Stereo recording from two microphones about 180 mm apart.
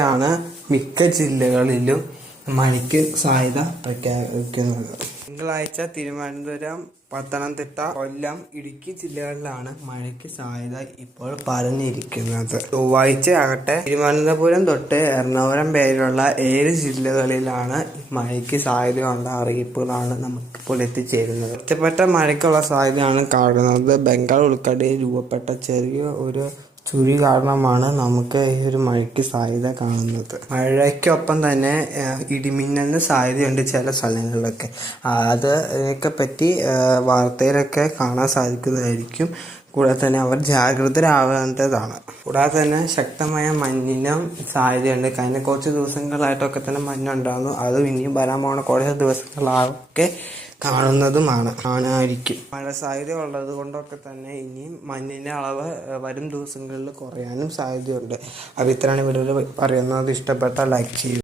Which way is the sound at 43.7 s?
10° right (ahead or behind).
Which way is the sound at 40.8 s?
10° left (ahead or behind).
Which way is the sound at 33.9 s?
25° left (ahead or behind).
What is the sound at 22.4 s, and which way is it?
Speech, 20° right (ahead or behind).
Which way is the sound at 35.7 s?
15° left (ahead or behind).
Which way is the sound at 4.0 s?
30° right (ahead or behind).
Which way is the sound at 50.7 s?
15° right (ahead or behind).